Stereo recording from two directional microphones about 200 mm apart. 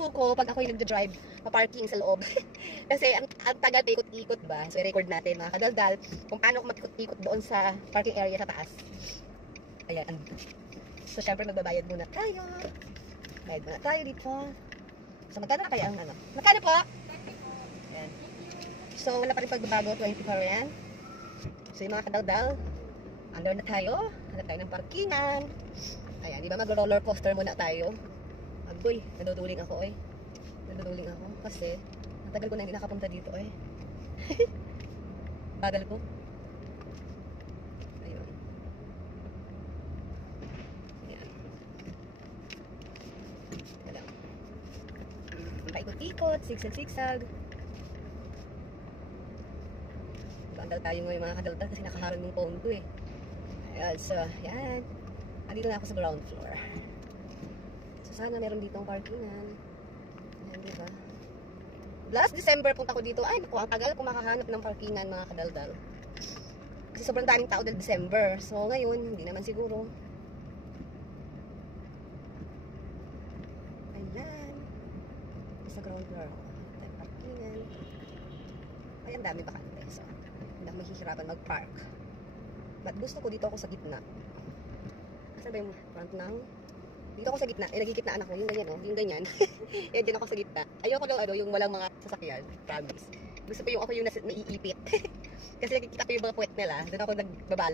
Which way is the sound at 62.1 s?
15° right (ahead or behind).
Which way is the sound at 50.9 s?
25° right (ahead or behind).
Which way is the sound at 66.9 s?
20° right (ahead or behind).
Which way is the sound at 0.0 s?
25° right (ahead or behind).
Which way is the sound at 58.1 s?
20° right (ahead or behind).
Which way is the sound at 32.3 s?
25° right (ahead or behind).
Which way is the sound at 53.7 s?
25° right (ahead or behind).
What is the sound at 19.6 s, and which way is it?
Speech, 20° right (ahead or behind).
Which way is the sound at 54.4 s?
25° right (ahead or behind).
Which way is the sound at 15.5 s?
20° right (ahead or behind).